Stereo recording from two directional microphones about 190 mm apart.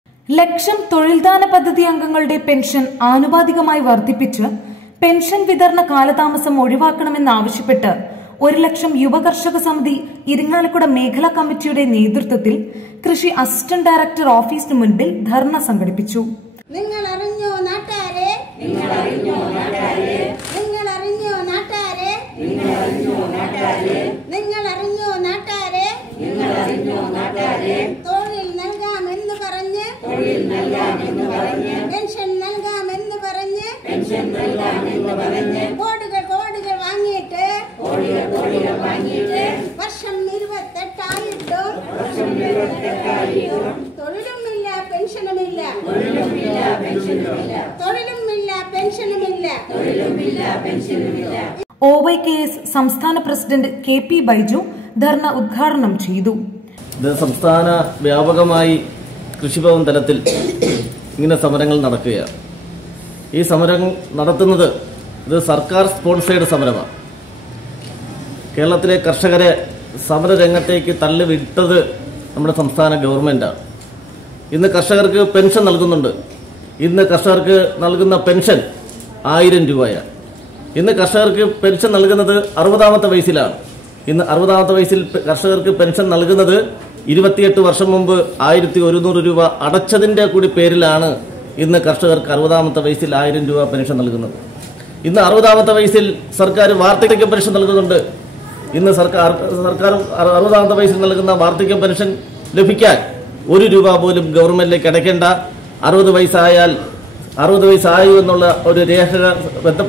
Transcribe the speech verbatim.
ലക്ഷം തൊഴിൽദാന പദ്ധതി അംഗങ്ങളുടെ പെൻഷൻ ആനുപാതികമായി വർദ്ധിപ്പിച്ച് പെൻഷൻ വിതരണ കാലതാമസം ഒഴിവാക്കണമെന്നാവശ്യപ്പെട്ട് ഒരു ലക്ഷം യുവകർഷക സമിതി ഇരിങ്ങാലക്കുട മേഖലാ കമ്മിറ്റിയുടെ നേതൃത്വത്തിൽ കൃഷി അസിസ്റ്റന്റ് ഡയറക്ടർ ഓഫീസിന് മുൻപിൽ ധർണ സംഘടിപ്പിച്ചു. നിങ്ങൾ അറിഞ്ഞോ നാട്ടാരെ, നിങ്ങൾ അറിഞ്ഞോ നാട്ടാരെ, നിങ്ങൾ അറിഞ്ഞോ നാട്ടാരെ, നിങ്ങൾ അറിഞ്ഞോ നാട്ടാരെ, നിങ്ങൾ അറിഞ്ഞോ നാട്ടാരെ, നിങ്ങൾ അറിഞ്ഞോ നാട്ടാരെ, തൊഴിൽ നൽകാമെന്ന് പറഞ്ഞ്, തൊഴിൽ നൽകാമെന്ന് പറഞ്ഞ്, പെൻഷൻ നൽകാമെന്ന് പറഞ്ഞ്, പെൻഷൻ നൽകാമെന്ന് പറഞ്ഞ്, കോടികൾ കോടികൾ വാങ്ങിയിട്ട്, കോടികൾ കോടികൾ വാങ്ങിയിട്ട്, വർഷം ഇരുപത്തെട്ടായിട്ടും, വർഷം ഇരുപത്തെട്ടായിട്ടും, തൊഴിലുമില്ല പെൻഷനുമില്ല, തൊഴിലുമില്ല പെൻഷനുമില്ല, തൊഴിലുമില്ല പെൻഷനുമില്ല, തൊഴിലുമില്ല പെൻഷനുമില്ല. ഒ വൈ കെ എസ് സംസ്ഥാന പ്രസിഡന്റ് കെ പി ബൈജു ധർണ ഉദ്ഘാടനം ചെയ്തു. ഇത് സംസ്ഥാന വ്യാപകമായി കൃഷിഭവൻ തലത്തിൽ ഇങ്ങനെ സമരങ്ങൾ നടക്കുകയാണ്. ഈ സമരം നടത്തുന്നത് ഇത് സർക്കാർ സ്പോൺസേഡ് സമരമാണ്. കേരളത്തിലെ കർഷകരെ സമരരംഗത്തേക്ക് തള്ളിവിട്ടത് നമ്മുടെ സംസ്ഥാന ഗവൺമെന്റാണ്. ഇന്ന് കർഷകർക്ക് പെൻഷൻ നൽകുന്നുണ്ട്. ഇന്ന് കർഷകർക്ക് നൽകുന്ന പെൻഷൻ ആയിരം രൂപയാണ്. ഇന്ന് കർഷകർക്ക് പെൻഷൻ നൽകുന്നത് അറുപതാമത്തെ വയസ്സിലാണ്. ഇന്ന് അറുപതാമത്തെ വയസ്സിൽ കർഷകർക്ക് പെൻഷൻ നൽകുന്നത് ഇരുപത്തിയെട്ട് വർഷം മുമ്പ് ആയിരത്തി ഒരുന്നൂറ് രൂപ അടച്ചതിന്റെ കൂടി പേരിലാണ് ഇന്ന് കർഷകർക്ക് അറുപതാമത്തെ വയസ്സിൽ ആയിരം രൂപ പെൻഷൻ നൽകുന്നത്. ഇന്ന് അറുപതാമത്തെ വയസ്സിൽ സർക്കാർ വാർദ്ധക്യ പെൻഷൻ നൽകുന്നുണ്ട്. ഇന്ന് സർക്കാർ സർക്കാർ അറുപതാമത്തെ വയസ്സിൽ നൽകുന്ന വാർദ്ധക്യ പെൻഷൻ ലഭിക്കാൻ ഒരു രൂപ പോലും ഗവൺമെന്റിലേക്ക് അടയ്ക്കേണ്ട, അറുപത് വയസ്സായാൽ അറുപത് വയസ്സായി എന്നുള്ള ഒരു രേഖ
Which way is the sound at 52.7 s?
10° left (ahead or behind).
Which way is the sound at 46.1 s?
10° left (ahead or behind).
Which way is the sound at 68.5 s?
5° left (ahead or behind).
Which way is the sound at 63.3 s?
10° left (ahead or behind).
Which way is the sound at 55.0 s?
15° left (ahead or behind).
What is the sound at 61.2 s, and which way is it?
Speech, 5° left (ahead or behind).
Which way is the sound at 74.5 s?
Centre (ahead or behind).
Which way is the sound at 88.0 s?
5° left (ahead or behind).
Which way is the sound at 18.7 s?
10° left (ahead or behind).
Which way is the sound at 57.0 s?
10° left (ahead or behind).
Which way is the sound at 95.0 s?
5° left (ahead or behind).